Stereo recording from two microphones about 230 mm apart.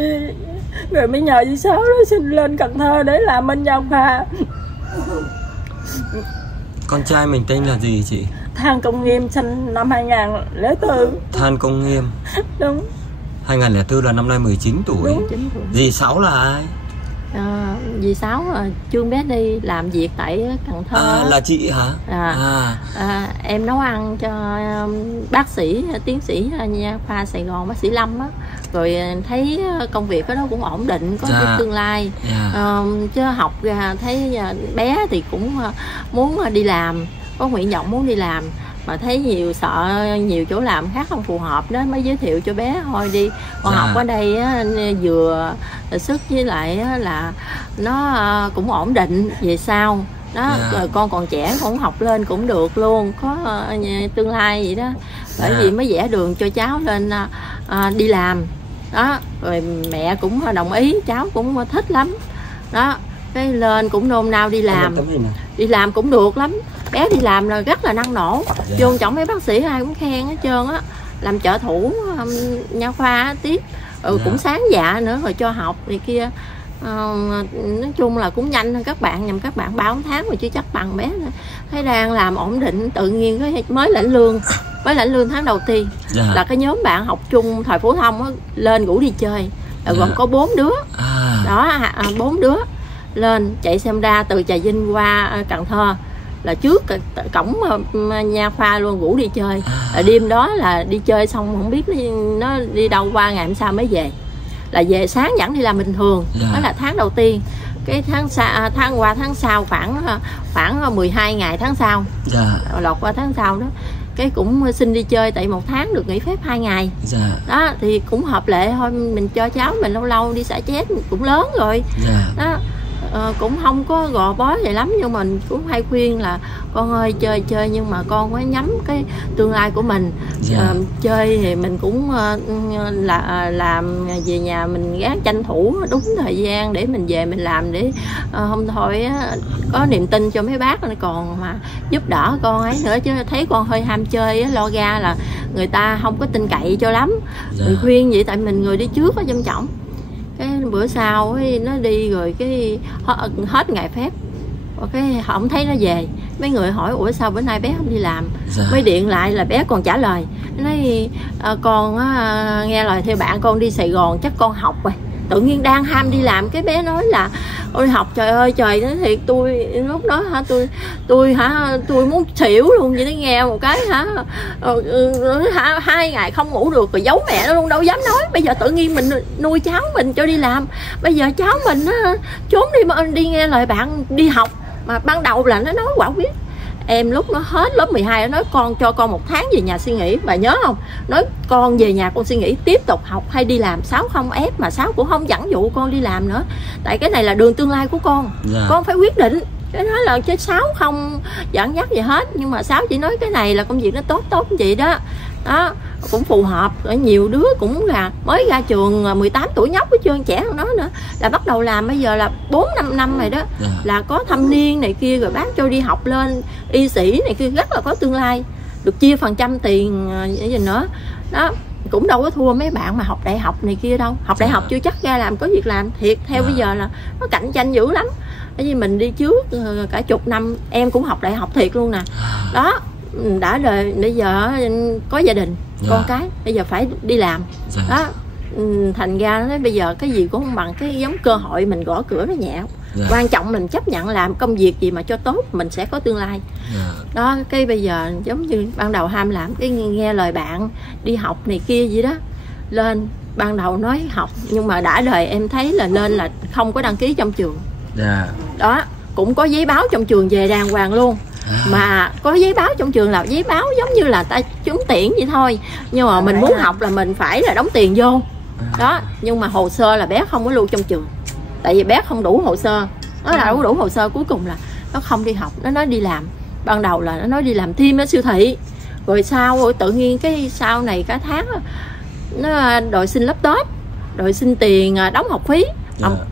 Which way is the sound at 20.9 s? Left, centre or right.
Right.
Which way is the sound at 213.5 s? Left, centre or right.
Right.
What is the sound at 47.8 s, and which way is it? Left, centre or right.
Speech, centre.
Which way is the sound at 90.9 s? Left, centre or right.
Right.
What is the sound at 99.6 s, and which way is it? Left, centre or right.
A woman's voice, right.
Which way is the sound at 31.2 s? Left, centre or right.
Centre.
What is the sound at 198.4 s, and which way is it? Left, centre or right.
A woman's voice, right.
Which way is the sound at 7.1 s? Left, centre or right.
Right.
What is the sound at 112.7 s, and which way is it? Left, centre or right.
A woman's voice, centre.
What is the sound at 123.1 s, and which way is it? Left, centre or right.
A woman's voice, centre.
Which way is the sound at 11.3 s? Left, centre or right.
Right.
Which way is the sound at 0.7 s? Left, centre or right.
Centre.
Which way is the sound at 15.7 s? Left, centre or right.
Right.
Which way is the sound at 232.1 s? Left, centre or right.
Right.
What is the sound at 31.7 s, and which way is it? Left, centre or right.
A woman's voice, centre.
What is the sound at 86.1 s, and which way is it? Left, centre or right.
Speech, right.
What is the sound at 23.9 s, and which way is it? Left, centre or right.
A woman's voice, centre.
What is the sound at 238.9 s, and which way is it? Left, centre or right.
A woman's voice, centre.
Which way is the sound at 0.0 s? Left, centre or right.
Centre.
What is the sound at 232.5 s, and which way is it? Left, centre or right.
A woman's voice, centre.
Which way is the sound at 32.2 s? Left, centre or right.
Right.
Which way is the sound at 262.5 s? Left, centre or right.
Centre.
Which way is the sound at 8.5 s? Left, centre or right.
Centre.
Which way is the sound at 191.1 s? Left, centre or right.
Centre.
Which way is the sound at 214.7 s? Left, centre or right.
Centre.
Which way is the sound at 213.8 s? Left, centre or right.
Centre.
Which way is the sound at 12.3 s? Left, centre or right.
Centre.